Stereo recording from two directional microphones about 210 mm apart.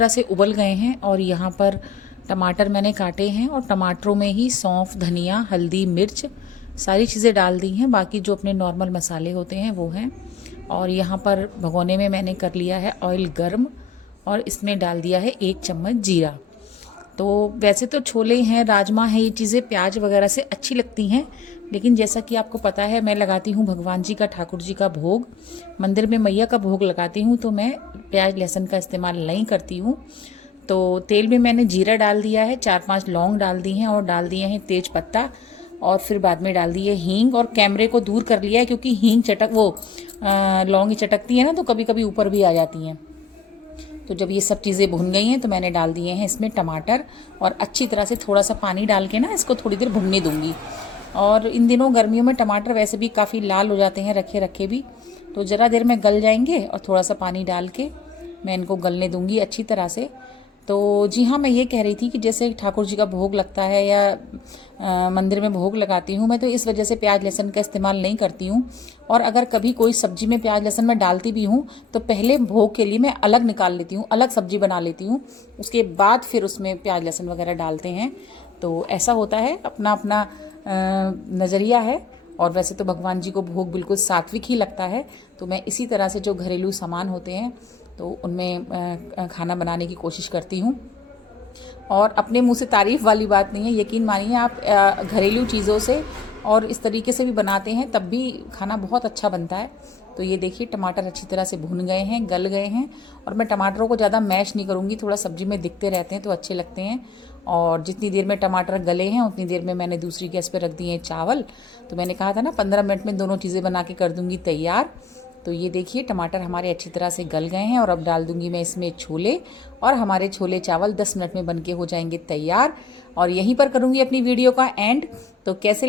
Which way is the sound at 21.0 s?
35° left (ahead or behind).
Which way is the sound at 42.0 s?
25° left (ahead or behind).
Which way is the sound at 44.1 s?
25° left (ahead or behind).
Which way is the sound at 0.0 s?
35° left (ahead or behind).